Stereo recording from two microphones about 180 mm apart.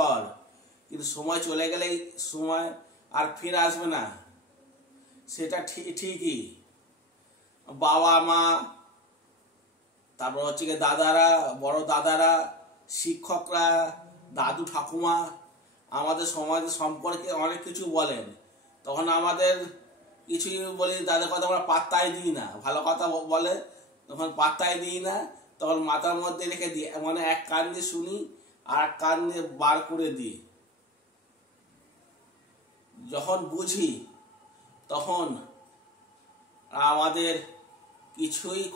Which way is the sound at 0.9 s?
20° left (ahead or behind).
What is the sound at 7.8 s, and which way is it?
A man's voice, 20° left (ahead or behind).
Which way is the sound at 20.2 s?
20° left (ahead or behind).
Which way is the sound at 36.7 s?
20° left (ahead or behind).